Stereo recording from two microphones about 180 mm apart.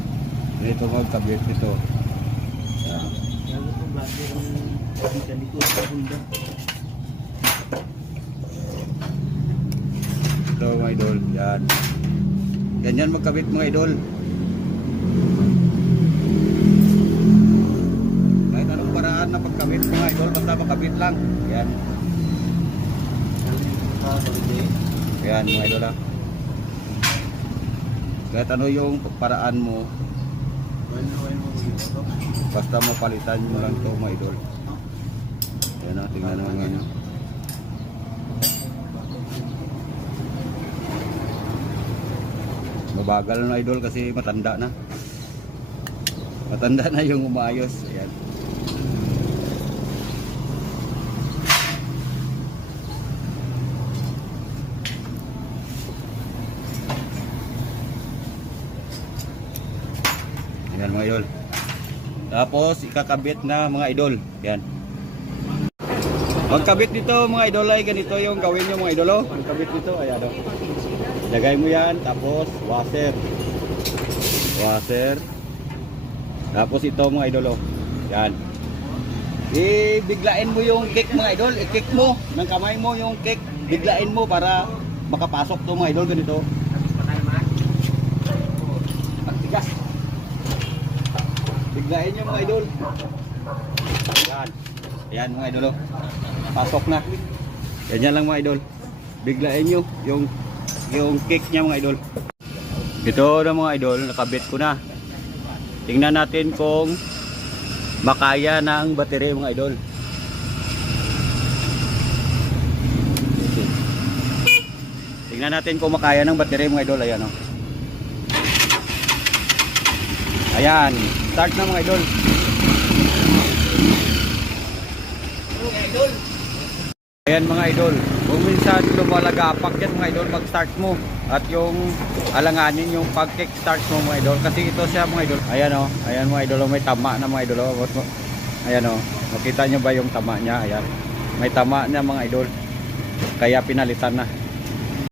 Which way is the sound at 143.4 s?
Centre (ahead or behind).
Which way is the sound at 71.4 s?
40° right (ahead or behind).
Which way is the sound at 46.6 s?
50° right (ahead or behind).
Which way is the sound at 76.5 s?
50° right (ahead or behind).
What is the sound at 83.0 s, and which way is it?
Speech, 50° right (ahead or behind).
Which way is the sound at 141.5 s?
Centre (ahead or behind).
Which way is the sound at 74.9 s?
50° right (ahead or behind).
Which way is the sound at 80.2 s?
50° right (ahead or behind).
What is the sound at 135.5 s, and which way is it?
Speech, centre (ahead or behind).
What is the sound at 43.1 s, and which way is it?
Speech, 45° right (ahead or behind).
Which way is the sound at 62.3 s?
55° right (ahead or behind).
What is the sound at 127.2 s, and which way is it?
Speech, centre (ahead or behind).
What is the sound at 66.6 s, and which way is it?
Speech, 45° right (ahead or behind).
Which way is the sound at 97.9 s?
55° right (ahead or behind).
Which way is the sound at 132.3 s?
Centre (ahead or behind).